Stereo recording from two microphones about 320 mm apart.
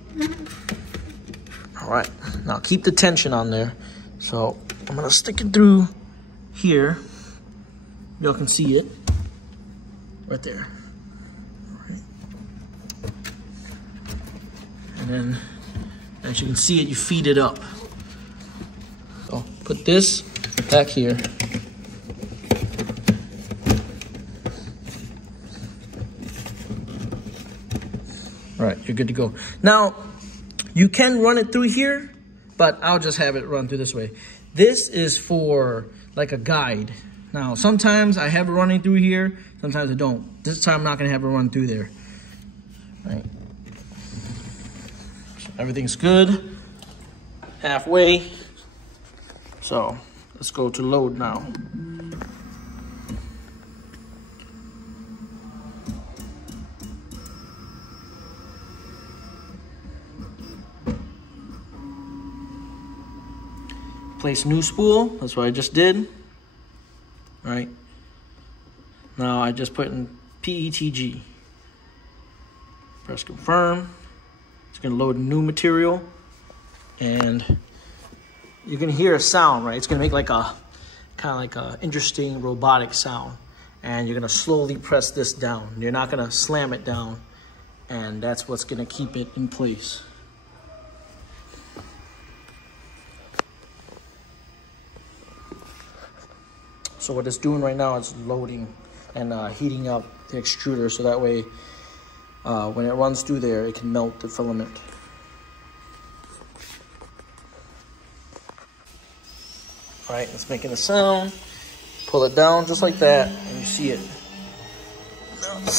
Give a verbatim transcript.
All right, now keep the tension on there. So I'm gonna stick it through here. Y'all can see it right there. All right. And then as you can see it, you feed it up. So put this back here. All right, you're good to go. Now, you can run it through here, but I'll just have it run through this way. This is for like a guide. Now, sometimes I have it running through here, sometimes I don't. This time I'm not gonna have it run through there. All right. So everything's good, halfway. So let's go to load now. Place new spool, that's what I just did. All right. Now I just put in P E T G. Press confirm. It's gonna load new material. And you can hear a sound, right? It's gonna make like a, kind of like a interesting robotic sound. And you're gonna slowly press this down. You're not gonna slam it down. And that's what's gonna keep it in place. So what it's doing right now is loading and uh, heating up the extruder so that way uh, when it runs through there, it can melt the filament. All right, it's making a sound. Pull it down just like that and you see it.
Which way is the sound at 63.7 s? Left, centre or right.
Centre.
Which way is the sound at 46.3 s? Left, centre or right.
Centre.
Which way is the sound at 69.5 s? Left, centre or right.
Centre.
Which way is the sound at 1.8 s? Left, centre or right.
Centre.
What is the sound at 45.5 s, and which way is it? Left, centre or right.
A man's voice, centre.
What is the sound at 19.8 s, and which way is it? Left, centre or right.
Speech, centre.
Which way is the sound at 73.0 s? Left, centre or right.
Centre.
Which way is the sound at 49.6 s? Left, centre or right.
Centre.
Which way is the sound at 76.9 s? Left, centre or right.
Left.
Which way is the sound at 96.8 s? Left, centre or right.
Centre.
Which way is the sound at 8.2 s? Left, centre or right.
Centre.